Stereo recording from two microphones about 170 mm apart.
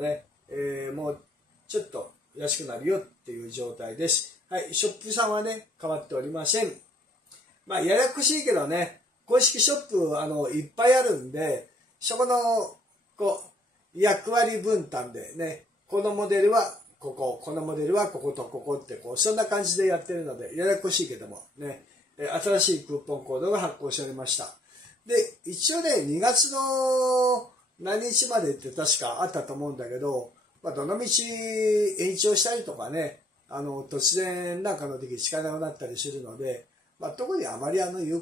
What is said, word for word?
ね、えー、もうちょっと安くなるよっていう状態です。はい、ショップさんはね、変わっておりません。まあ、ややこしいけどね、公式ショップ、あの、いっぱいあるんで、そこの、こう、役割分担でね、このモデルはここ、このモデルはこことここって、こう、そんな感じでやってるので、ややこしいけども、ね、新しいクーポンコードが発行されました。で、一応ね、にがつの何日までって確かあったと思うんだけど、まあ、どのみち延長したりとかね、あの、突然なんかの時使えなくなったりするので、まあ、特にあまりあの、有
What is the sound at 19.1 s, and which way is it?
Speech, 25° right (ahead or behind).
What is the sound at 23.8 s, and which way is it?
Speech, 25° right (ahead or behind).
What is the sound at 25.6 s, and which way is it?
Speech, 25° right (ahead or behind).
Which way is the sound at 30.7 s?
25° right (ahead or behind).